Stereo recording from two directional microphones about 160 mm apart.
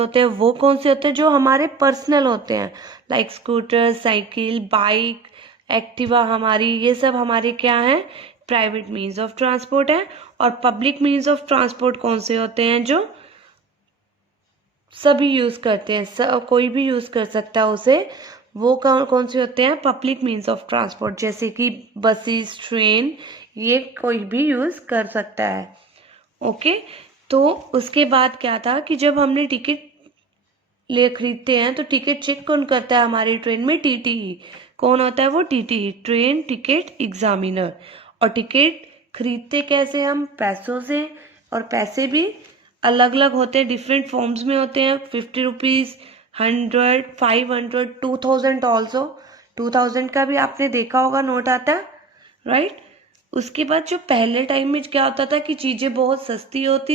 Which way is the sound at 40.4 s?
10° right (ahead or behind).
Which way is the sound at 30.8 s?
30° right (ahead or behind).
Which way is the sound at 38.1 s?
35° right (ahead or behind).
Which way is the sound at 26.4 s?
40° right (ahead or behind).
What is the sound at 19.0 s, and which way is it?
Speech, 25° right (ahead or behind).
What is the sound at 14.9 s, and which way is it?
Speech, 30° right (ahead or behind).